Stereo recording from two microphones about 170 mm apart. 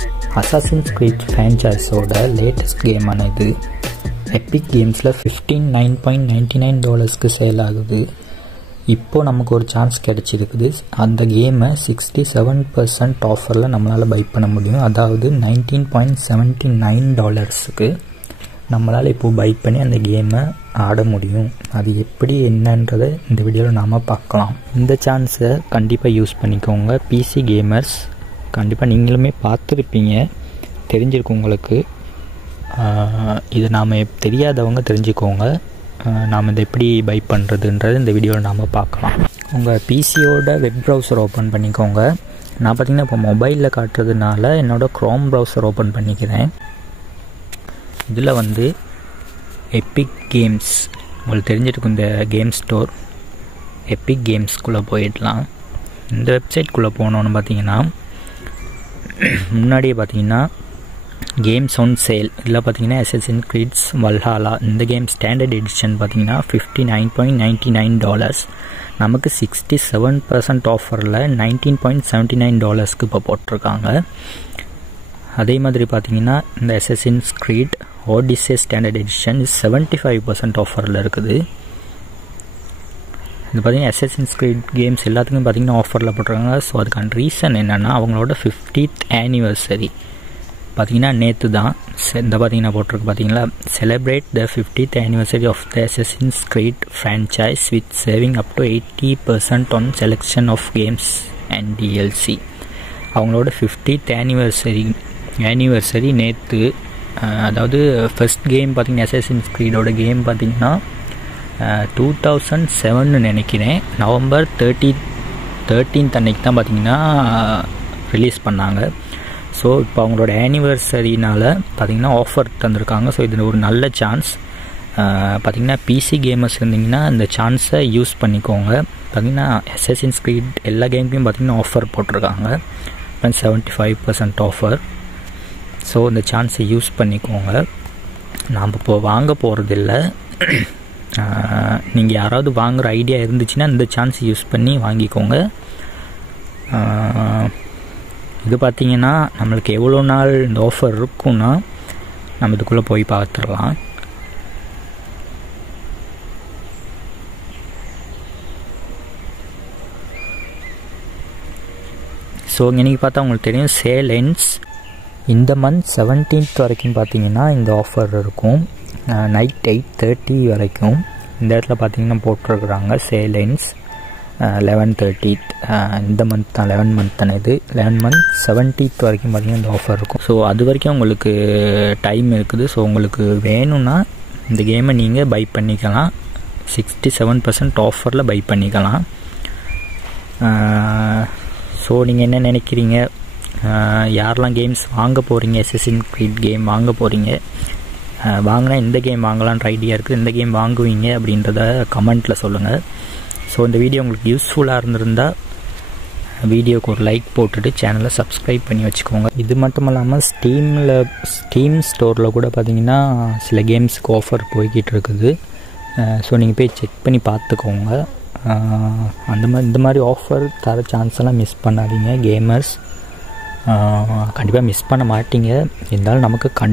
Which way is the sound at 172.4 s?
10° right (ahead or behind).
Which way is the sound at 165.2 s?
20° right (ahead or behind).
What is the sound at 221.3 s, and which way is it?
Speech, 10° right (ahead or behind).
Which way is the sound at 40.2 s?
35° right (ahead or behind).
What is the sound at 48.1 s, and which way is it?
Speech, 5° right (ahead or behind).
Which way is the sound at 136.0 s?
10° right (ahead or behind).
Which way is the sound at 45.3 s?
20° right (ahead or behind).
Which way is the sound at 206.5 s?
10° right (ahead or behind).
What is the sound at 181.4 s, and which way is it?
Speech, 10° right (ahead or behind).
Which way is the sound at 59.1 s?
5° left (ahead or behind).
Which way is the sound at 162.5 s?
10° right (ahead or behind).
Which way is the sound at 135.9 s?
15° right (ahead or behind).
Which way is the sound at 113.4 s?
Centre (ahead or behind).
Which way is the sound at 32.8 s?
5° right (ahead or behind).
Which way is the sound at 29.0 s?
30° right (ahead or behind).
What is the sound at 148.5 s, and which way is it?
Speech, 15° right (ahead or behind).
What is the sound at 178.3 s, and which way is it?
Speech, 15° right (ahead or behind).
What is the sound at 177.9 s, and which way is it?
Speech, centre (ahead or behind).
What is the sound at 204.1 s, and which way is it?
Speech, 15° right (ahead or behind).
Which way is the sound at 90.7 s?
10° right (ahead or behind).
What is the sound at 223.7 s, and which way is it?
Speech, 10° left (ahead or behind).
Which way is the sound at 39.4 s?
40° right (ahead or behind).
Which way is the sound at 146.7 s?
15° right (ahead or behind).